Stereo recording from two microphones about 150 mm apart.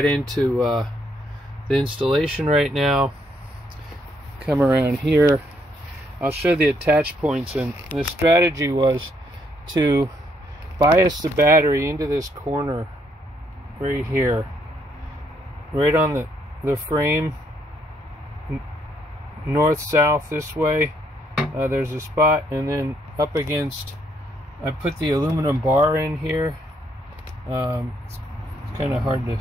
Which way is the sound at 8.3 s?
20° right (ahead or behind).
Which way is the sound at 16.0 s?
15° right (ahead or behind).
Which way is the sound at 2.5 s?
Centre (ahead or behind).